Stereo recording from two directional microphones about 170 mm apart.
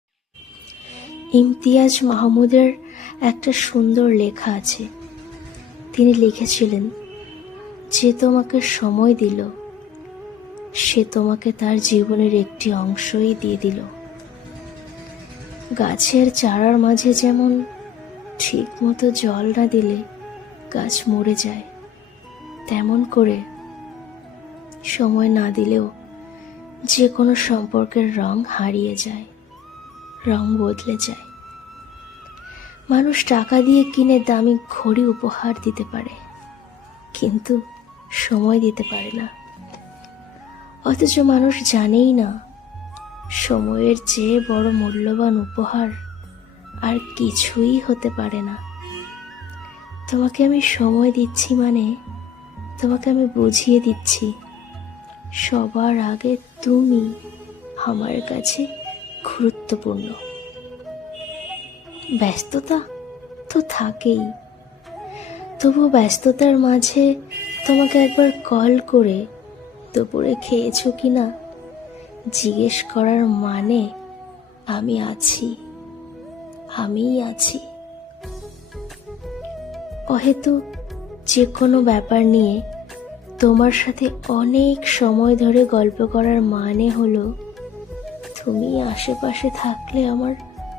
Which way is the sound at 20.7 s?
50° left (ahead or behind).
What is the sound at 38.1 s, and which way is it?
Speech, 50° left (ahead or behind).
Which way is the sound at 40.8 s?
50° left (ahead or behind).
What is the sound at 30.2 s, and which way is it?
Speech, 40° left (ahead or behind).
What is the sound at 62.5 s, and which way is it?
A woman's voice, 45° left (ahead or behind).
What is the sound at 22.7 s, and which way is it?
Music, 50° left (ahead or behind).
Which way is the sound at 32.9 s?
50° left (ahead or behind).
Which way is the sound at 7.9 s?
50° left (ahead or behind).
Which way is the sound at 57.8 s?
40° left (ahead or behind).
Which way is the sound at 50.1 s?
45° left (ahead or behind).